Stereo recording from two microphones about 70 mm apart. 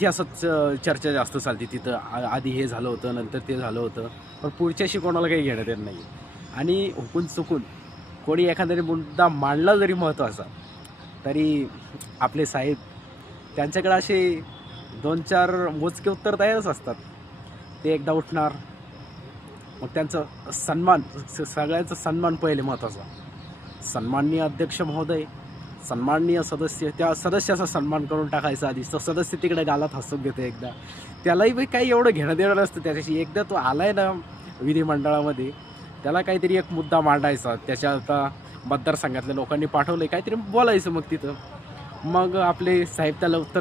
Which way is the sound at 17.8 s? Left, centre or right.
Right.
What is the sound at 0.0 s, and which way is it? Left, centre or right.
Speech, right.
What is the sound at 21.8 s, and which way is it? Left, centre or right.
Speech, right.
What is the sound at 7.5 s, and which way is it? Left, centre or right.
Speech, right.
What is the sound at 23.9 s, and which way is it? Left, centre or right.
Speech, right.